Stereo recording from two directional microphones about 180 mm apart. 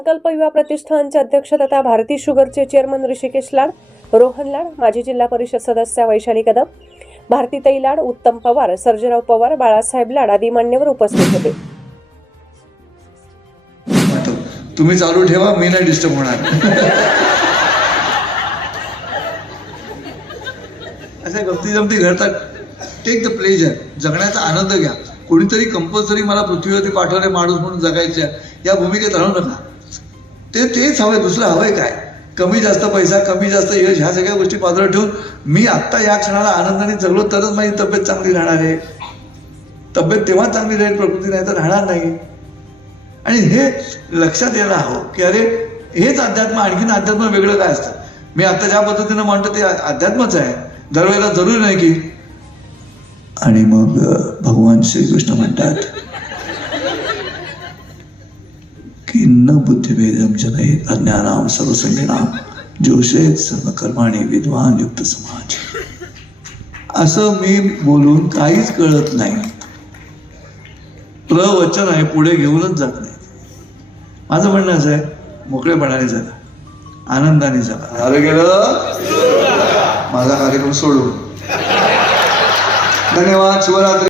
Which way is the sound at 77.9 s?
10° right (ahead or behind).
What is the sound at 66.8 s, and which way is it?
A man's voice, 30° right (ahead or behind).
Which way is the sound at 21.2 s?
25° right (ahead or behind).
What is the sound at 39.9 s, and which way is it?
A man's voice, 30° right (ahead or behind).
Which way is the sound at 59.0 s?
30° right (ahead or behind).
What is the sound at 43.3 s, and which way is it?
A man's voice, 30° right (ahead or behind).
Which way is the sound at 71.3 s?
30° right (ahead or behind).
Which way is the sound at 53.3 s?
30° right (ahead or behind).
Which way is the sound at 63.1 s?
30° right (ahead or behind).